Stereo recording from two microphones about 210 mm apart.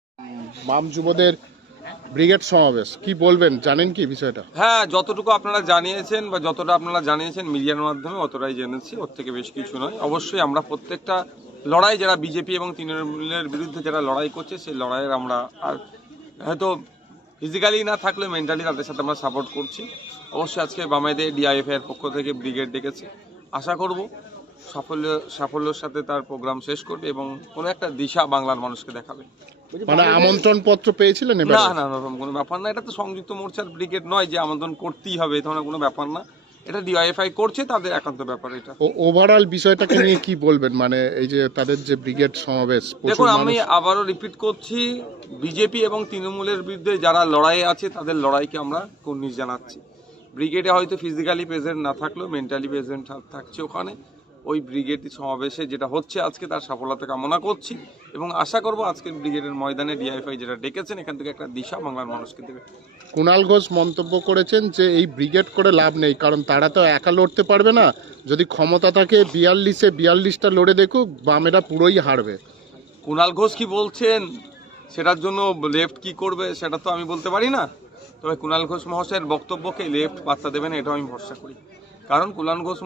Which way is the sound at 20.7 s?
Centre (ahead or behind).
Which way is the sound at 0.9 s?
55° right (ahead or behind).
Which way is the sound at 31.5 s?
Centre (ahead or behind).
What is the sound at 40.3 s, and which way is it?
Speech, 55° right (ahead or behind).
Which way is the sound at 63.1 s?
55° right (ahead or behind).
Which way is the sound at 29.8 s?
55° right (ahead or behind).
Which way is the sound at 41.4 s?
55° right (ahead or behind).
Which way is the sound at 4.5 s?
Centre (ahead or behind).